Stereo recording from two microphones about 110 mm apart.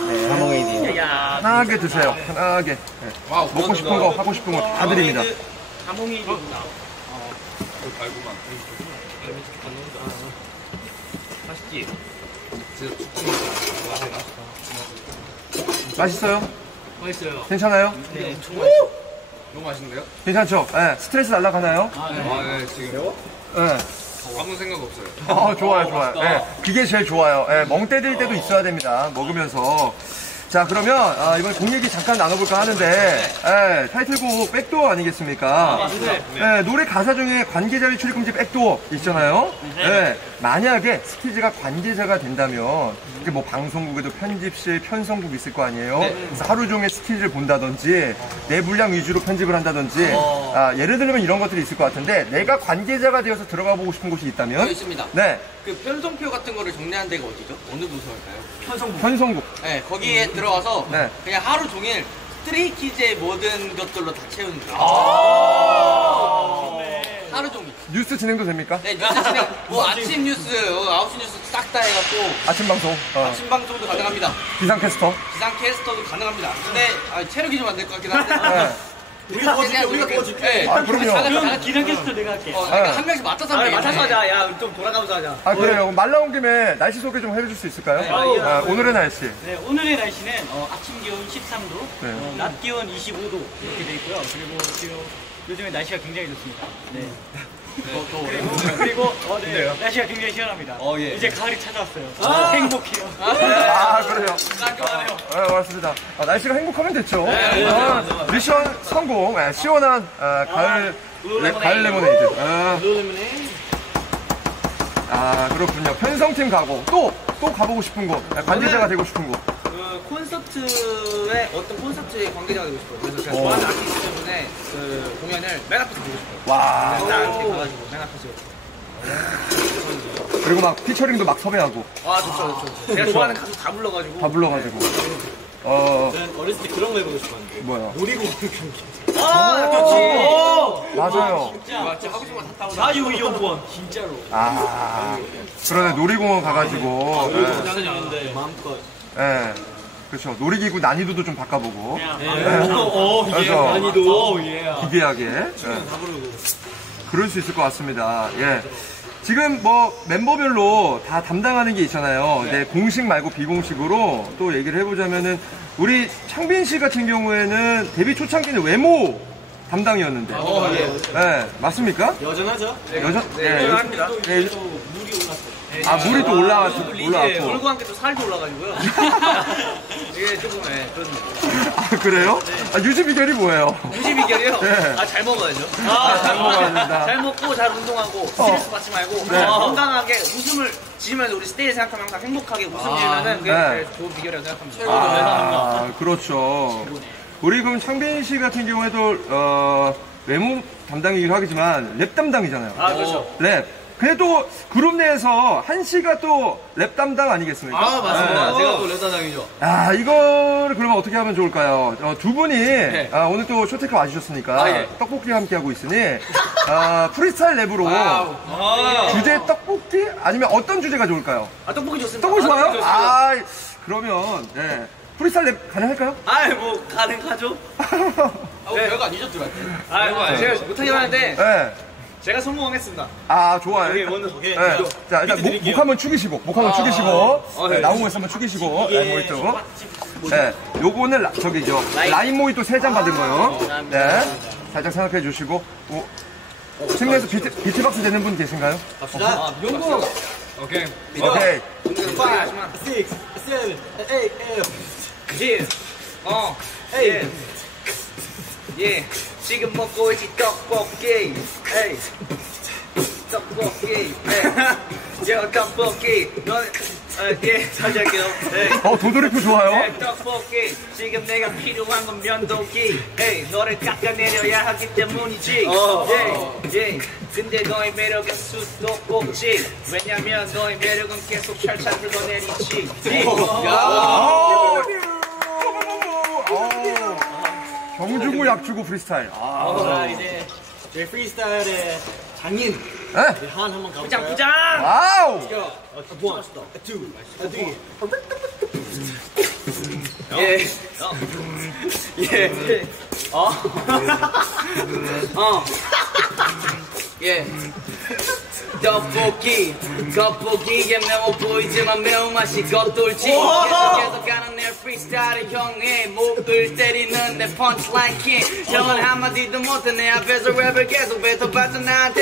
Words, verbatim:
네. 다 먹어야 돼요. 편하게 드세요. 편하게. 네. 와우, 먹고 싶은 거, 하고 싶은 거 다 드립니다. 자몽이구나. 어, 이거 달구만. 맛있지? 맛있어요? 맛있어요. 괜찮아요? 네. 너무 맛있는데요? 괜찮죠? 네. 스트레스 날라가나요? 아, 네. 아, 네. 지금. 매워? 네. 아무 생각 없어요. 어, 좋아요, 좋아요. 네. 그게 제일 좋아요. 네. 멍 때릴 때도 있어야 됩니다. 먹으면서. 자, 그러면 아, 이번에 공 얘기 잠깐 나눠볼까 하는데 네. 타이틀곡 백도어 아니겠습니까? 아, 네. 네. 노래 가사 중에 관계자의 출입금지 백도어 있잖아요. 네. 네. 만약에 스키즈가 관계자가 된다면 이게 뭐 방송국에도 편집실, 편성국 있을 거 아니에요. 네. 그래서 하루 종일 스키즈를 본다든지 내 분량 위주로 편집을 한다든지 어... 아, 예를 들면 이런 것들이 있을 것 같은데 내가 관계자가 되어서 들어가 보고 싶은 곳이 있다면? 어, 있습니다. 네. 그 편성표 같은 거를 정리한 데가 어디죠? 어느 부서일까요? 편성국. 편성국. 네, 거기에 음... 들어가서 네. 그냥 하루 종일 스트레이키즈의 모든 것들로 다 채우는 거예요. 아 하루 종일. 뉴스 진행도 됩니까? 네, 뉴스 진행. 뭐 아침 뉴스, 아홉 시 뉴스 싹 다 해갖고. 아침 방송. 어. 아침 방송도 가능합니다. 기상캐스터. 기상캐스터도 가능합니다. 근데 아, 체력이 좀 안 될 것 같긴 한데. 네. 우리가 도와줄게, 우리가 도와줄게. 네. 아, 그럼요. 그럼 기상캐스터 내가 할게. 어, 그러니까 네. 한 명씩 맡아서 하면 돼. 맡아서 하자. 야, 좀 돌아가면서 하자. 아, 그래요. 네. 말 나온 김에 날씨 소개 좀 해줄 수 있을까요? 네. 아, 아, 오늘의 날씨. 네, 오늘의 날씨는 어, 아침 기온 십삼 도, 네. 어, 낮 기온 이십오 도 이렇게 돼 있고요. 그리고 지금 요즘에 날씨가 굉장히 좋습니다. 네. 네. 더, 그리고, 그리고 어, 네. 날씨가 굉장히 시원합니다. 어, 예. 이제 가을이 찾아왔어요. 아 행복해요. 아, 네. 아 그래요. 깔끔하네요. 아, 네, 맞습니다. 아, 날씨가 행복하면 됐죠. 네, 네, 아, 네, 네. 미션 성공. 아, 시원한 아, 가을 아, 레, 가을 레모네이드. 아, 아 그렇군요. 편성팀 가고 또 또 가보고 싶은 곳. 관계자가 되고 싶은 곳. 그 콘서트에 어떤 콘서트의 관계자가 되고 싶어요. 그래서 제가 좋아하는 아티스트 때문에 그 공연을 맨 앞에서 보고 싶어요. 와. 나한테 가가지고 맨 앞에서. 그리고 막 피처링도 막 섭외하고. 아 좋죠, 좋죠. 제가 좋아하는 가수 다 불러가지고. 다 불러가지고. 네. 어. 난 어렸을 때 그런 거 해보고 싶었는데. 뭐야? 놀이공원 경기. 아, 그렇지. 맞아요. 진짜. 맞지. 하고 싶은 거 다 따고. 자유이용권 진짜로. 아. 그러네. 놀이공원 가가지고. 아, 놀이공원 다녔는데 마음껏. 예. 네. 그렇죠. 놀이기구 난이도도 좀 바꿔보고. 네. 네. 어, 예. 난이도. 어, 예. 기괴하게. 네. 다 부르고. 그럴 수 있을 것 같습니다. 예. 지금 뭐 멤버별로 다 담당하는 게 있잖아요. 네. 네, 공식 말고 비공식으로 또 얘기를 해보자면은 우리 창빈 씨 같은 경우에는 데뷔 초창기는 외모 담당이었는데. 어, 예. 네, 맞습니까? 여전하죠. 네, 여전, 네, 여전합니다. 네, 네, 또 물이 올랐어요. 네, 아, 물이 또 올라왔어, 올라왔고. 물과 함께 또 살도 올라가지고요. 이게 조금, 네, 그렇습니다. 아, 그래요? 네. 아, 유지 비결이 뭐예요? 유지 비결이요? 네. 아, 잘 먹어야죠. 아, 아 잘 먹어야 된다. 잘 먹고, 잘 운동하고, 스트레스 어. 받지 말고, 네. 건강하게 웃음을 지으면서 우리 스테이 생각하면 항상 행복하게 웃음 지으면은 아, 그게 네. 좋은 비결이라고 생각합니다. 최고도 아, 아, 그렇죠. 우리 그럼 창빈 씨 같은 경우에도, 어, 외모 담당이기도 하겠지만, 랩 담당이잖아요. 아, 그렇죠. 랩. 근데 또 그룹 내에서 한 씨가 또 랩 담당 아니겠습니까? 아, 맞습니다. 네. 제가 또 랩 담당이죠. 아, 이거를 그러면 어떻게 하면 좋을까요? 어, 두 분이 네. 아, 오늘 또 쇼테크 와주셨으니까 아, 예. 떡볶이와 함께 하고 있으니 아, 프리스타일 랩으로 아, 주제 떡볶이? 아니면 어떤 주제가 좋을까요? 아, 떡볶이 좋습니다. 떡볶이 좋아요? 아, 떡볶이 아, 그러면 네. 프리스타일 랩 가능할까요? 아, 뭐 가능하죠. 아, 네. 별거 아니죠, 또. 아, 아, 제가 못하긴 하는데 네. 제가 성공하겠습니다. 아, 좋아요. 네, 먼저, 네. 네. 자, 일단 목, 목 한번 축이시고, 목 한번 아, 축이시고, 아, 네. 네, 나온 거에서 한번 축이시고, 라임 모히또. 네, 요거는 라, 저기죠. 라임, 라임 모히또 세 잔 받은 거요. 아, 네. 살짝 생각해 주시고, 오, 어, 생각해서 비트, 비트박스 되는 분 계신가요? 갑시다. 아, 용구. 오케이. 오케이. 오, 육, 칠, 칠, 어, 예. 예. 지금 먹고 있지 떡볶이, 에이 떡볶이, 에이 야 떡볶이, 넌 예 다시 할게요. 어 도돌이표 좋아요. 네, 떡볶이 지금 내가 필요한 건 면도기, 에이 너를 깎아내려야 하기 때문이지. 예 예. 근데 너의 매력은 수도꼭지. 왜냐면 너의 매력은 계속 찰찰 흘러내리지. 경주고 약주고 프리스타일. 아, 아 이제 제 프리스타일의 장인. 네. 한 한번 가볼까요? 부장 부장. 와우. 원, 투, 쓰리. 예. 예. 어. 어. 예. 떡볶이 떡볶이에 매워 보이지만 매운맛이 겉돌지. 계속해서 가는 내 프리스타일 형의 목을 때리는 내 펀치라인 킹. 형은 한마디도 못해 내 앞에서 랩을 계속 뱉어봤자 나한테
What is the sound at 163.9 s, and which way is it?
Speech, 25° right (ahead or behind).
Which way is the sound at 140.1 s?
Centre (ahead or behind).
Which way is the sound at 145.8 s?
25° right (ahead or behind).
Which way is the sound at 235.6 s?
30° right (ahead or behind).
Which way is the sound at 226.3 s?
Centre (ahead or behind).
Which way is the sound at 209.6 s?
20° right (ahead or behind).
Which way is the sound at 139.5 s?
20° right (ahead or behind).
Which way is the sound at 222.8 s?
25° right (ahead or behind).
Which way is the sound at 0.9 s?
15° right (ahead or behind).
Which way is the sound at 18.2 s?
Centre (ahead or behind).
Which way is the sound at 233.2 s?
15° right (ahead or behind).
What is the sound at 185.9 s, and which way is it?
A man's voice, 5° right (ahead or behind).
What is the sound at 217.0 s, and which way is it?
Speech, 25° right (ahead or behind).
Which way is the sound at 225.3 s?
25° right (ahead or behind).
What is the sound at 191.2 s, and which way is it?
A man's voice, 5° left (ahead or behind).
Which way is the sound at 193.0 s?
5° left (ahead or behind).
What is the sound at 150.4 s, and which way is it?
A man's voice, 25° right (ahead or behind).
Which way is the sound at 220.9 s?
25° right (ahead or behind).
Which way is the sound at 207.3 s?
5° right (ahead or behind).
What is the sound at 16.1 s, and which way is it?
Speech, 25° right (ahead or behind).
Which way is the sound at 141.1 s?
Centre (ahead or behind).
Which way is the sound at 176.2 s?
25° right (ahead or behind).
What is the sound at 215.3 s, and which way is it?
Speech, 25° right (ahead or behind).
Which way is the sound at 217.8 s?
Centre (ahead or behind).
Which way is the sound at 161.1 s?
20° right (ahead or behind).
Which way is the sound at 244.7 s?
25° right (ahead or behind).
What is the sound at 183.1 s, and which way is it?
Speech, 20° right (ahead or behind).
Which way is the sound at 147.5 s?
Centre (ahead or behind).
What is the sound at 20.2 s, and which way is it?
Speech, 25° right (ahead or behind).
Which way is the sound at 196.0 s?
25° right (ahead or behind).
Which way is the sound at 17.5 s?
25° right (ahead or behind).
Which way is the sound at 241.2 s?
10° right (ahead or behind).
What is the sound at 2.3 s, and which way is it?
Speech, 10° right (ahead or behind).